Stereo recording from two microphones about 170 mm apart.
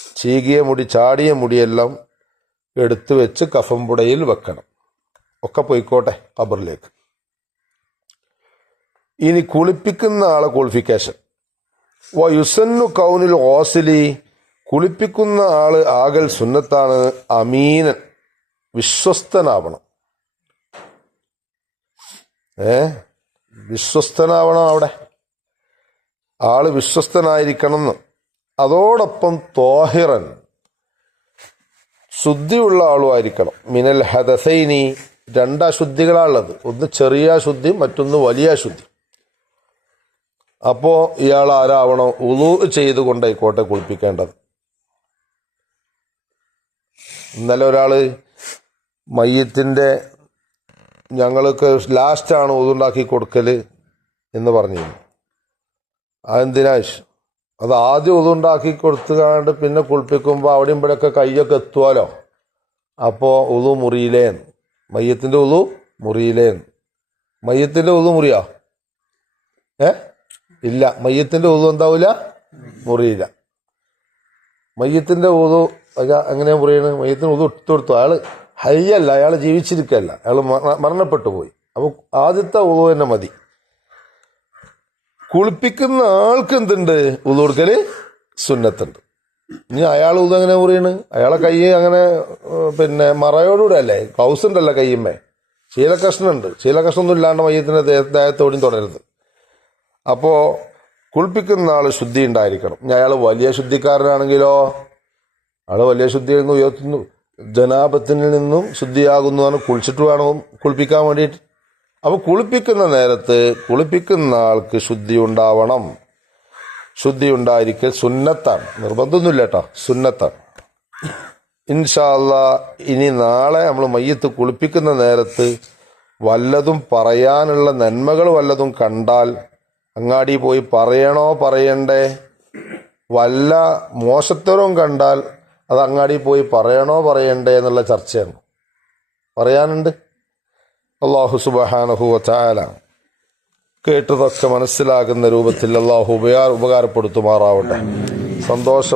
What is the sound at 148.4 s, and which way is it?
Speech, 20° right (ahead or behind).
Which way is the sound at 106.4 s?
30° right (ahead or behind).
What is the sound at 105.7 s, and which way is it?
Speech, 30° right (ahead or behind).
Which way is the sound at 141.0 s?
35° right (ahead or behind).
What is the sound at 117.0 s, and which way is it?
A man's voice, 35° right (ahead or behind).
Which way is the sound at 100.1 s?
35° right (ahead or behind).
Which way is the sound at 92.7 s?
35° right (ahead or behind).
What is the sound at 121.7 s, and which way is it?
A man's voice, 35° right (ahead or behind).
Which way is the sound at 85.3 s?
35° right (ahead or behind).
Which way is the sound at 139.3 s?
30° right (ahead or behind).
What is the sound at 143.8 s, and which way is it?
Speech, 35° right (ahead or behind).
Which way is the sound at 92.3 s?
20° right (ahead or behind).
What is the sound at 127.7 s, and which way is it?
Speech, 30° right (ahead or behind).